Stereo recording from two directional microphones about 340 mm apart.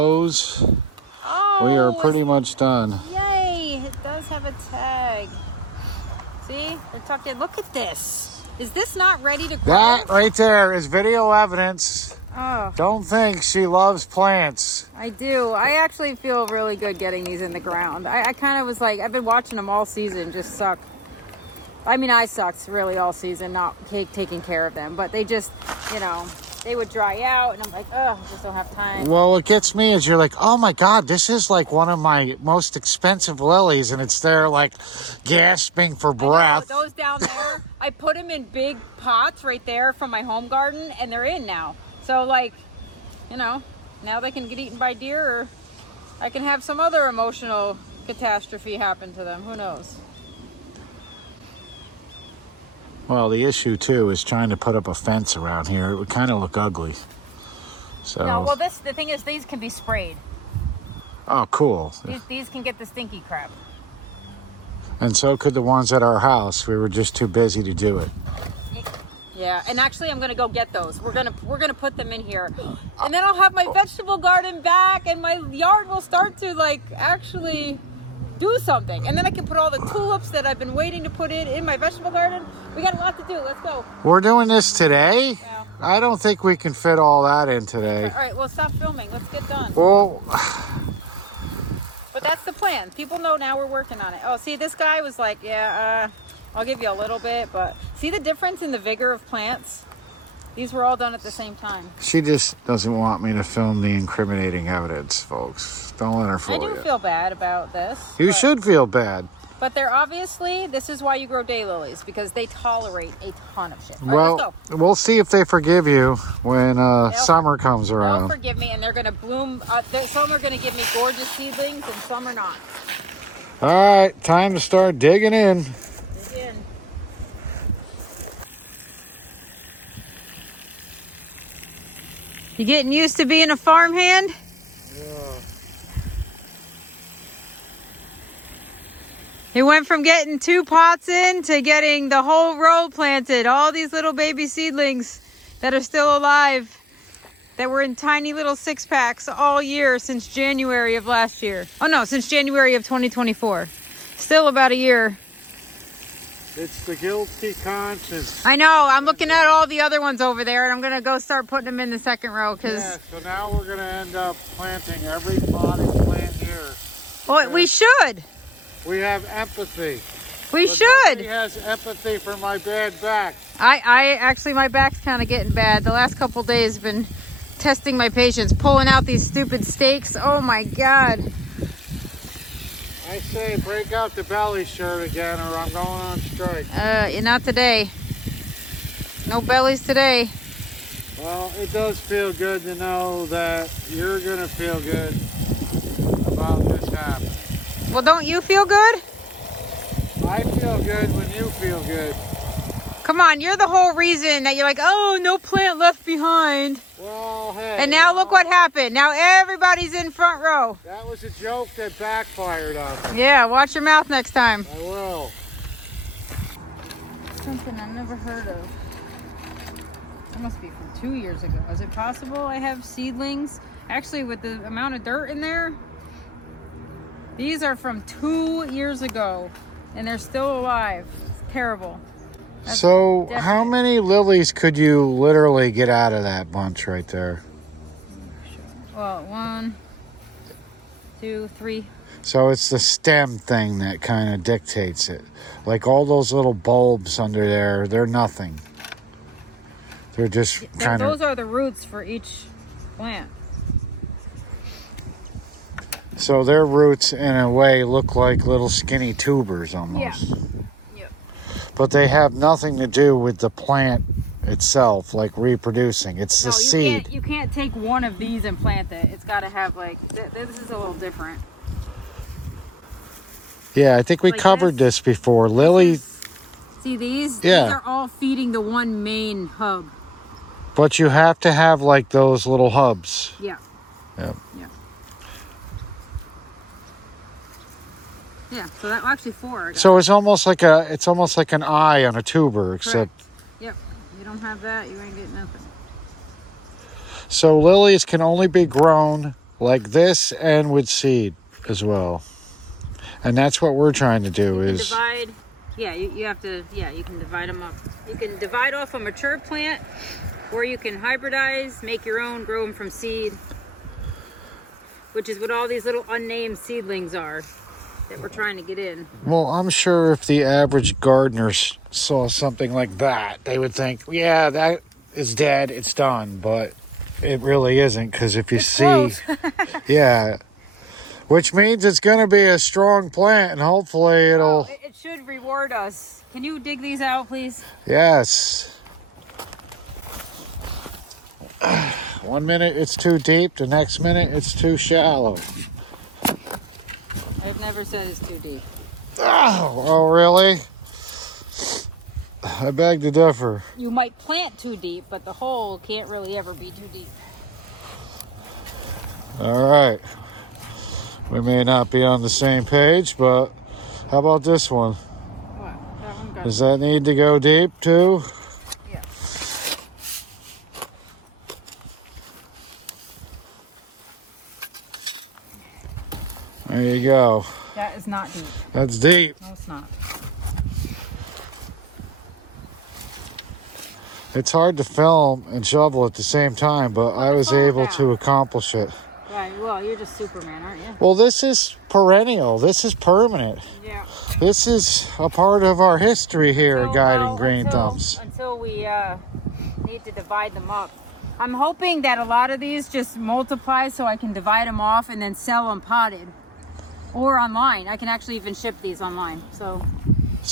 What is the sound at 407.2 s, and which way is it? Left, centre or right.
Speech, centre.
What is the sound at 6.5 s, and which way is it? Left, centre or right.
Speech, centre.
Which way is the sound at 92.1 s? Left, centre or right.
Centre.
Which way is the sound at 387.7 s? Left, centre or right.
Centre.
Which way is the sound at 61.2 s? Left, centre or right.
Centre.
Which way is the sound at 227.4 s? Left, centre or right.
Centre.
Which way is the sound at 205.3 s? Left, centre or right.
Centre.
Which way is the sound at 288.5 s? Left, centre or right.
Centre.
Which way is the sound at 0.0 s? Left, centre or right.
Centre.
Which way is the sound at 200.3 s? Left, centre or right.
Centre.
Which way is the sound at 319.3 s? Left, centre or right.
Centre.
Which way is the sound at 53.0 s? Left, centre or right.
Centre.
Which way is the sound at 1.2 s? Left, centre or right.
Centre.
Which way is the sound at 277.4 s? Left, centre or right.
Centre.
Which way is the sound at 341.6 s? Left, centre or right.
Right.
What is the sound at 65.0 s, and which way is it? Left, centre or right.
Speech, centre.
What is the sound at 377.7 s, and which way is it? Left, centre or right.
Speech, centre.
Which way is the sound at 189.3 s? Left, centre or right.
Centre.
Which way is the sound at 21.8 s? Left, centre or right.
Centre.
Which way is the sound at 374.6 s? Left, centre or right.
Centre.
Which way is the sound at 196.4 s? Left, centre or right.
Centre.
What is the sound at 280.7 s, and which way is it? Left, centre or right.
Speech, centre.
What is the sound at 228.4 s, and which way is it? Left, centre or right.
Speech, centre.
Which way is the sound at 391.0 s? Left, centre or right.
Centre.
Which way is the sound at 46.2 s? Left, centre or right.
Centre.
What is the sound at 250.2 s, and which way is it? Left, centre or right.
Speech, centre.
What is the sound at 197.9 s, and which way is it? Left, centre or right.
Speech, centre.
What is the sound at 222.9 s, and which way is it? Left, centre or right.
Speech, left.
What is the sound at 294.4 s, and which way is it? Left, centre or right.
Speech, centre.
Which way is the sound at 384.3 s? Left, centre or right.
Centre.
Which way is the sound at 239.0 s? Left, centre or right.
Centre.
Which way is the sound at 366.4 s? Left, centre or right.
Centre.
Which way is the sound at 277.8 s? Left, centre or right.
Centre.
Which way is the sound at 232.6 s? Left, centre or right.
Centre.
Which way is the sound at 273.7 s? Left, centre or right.
Centre.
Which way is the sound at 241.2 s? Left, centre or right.
Centre.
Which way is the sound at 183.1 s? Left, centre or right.
Centre.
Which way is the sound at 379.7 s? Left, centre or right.
Centre.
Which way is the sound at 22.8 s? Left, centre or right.
Centre.